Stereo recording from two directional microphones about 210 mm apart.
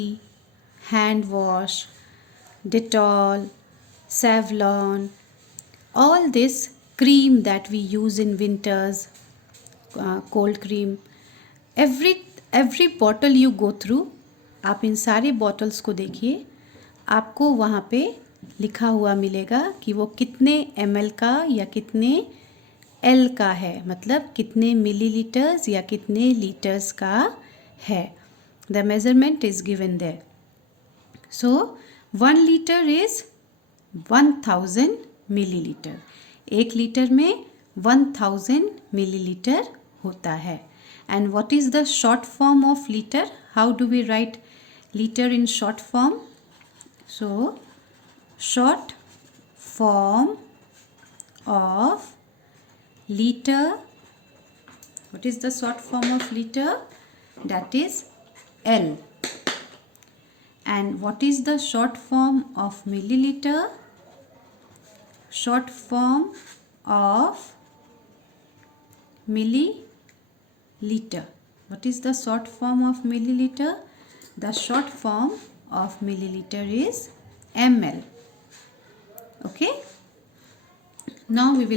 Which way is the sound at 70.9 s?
55° left (ahead or behind).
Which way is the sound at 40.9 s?
55° left (ahead or behind).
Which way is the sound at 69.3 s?
55° left (ahead or behind).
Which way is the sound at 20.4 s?
55° left (ahead or behind).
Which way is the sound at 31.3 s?
55° left (ahead or behind).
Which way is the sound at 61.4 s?
55° left (ahead or behind).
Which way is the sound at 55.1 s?
55° left (ahead or behind).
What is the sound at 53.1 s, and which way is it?
A woman's voice, 55° left (ahead or behind).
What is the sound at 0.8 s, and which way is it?
A woman's voice, 55° left (ahead or behind).